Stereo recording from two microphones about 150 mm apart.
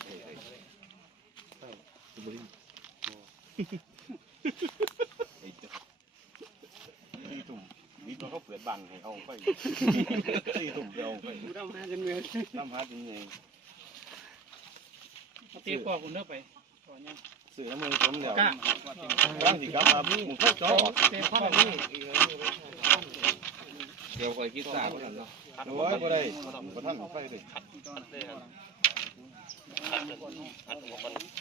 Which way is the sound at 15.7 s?
50° right (ahead or behind).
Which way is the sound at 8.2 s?
10° right (ahead or behind).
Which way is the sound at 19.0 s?
15° left (ahead or behind).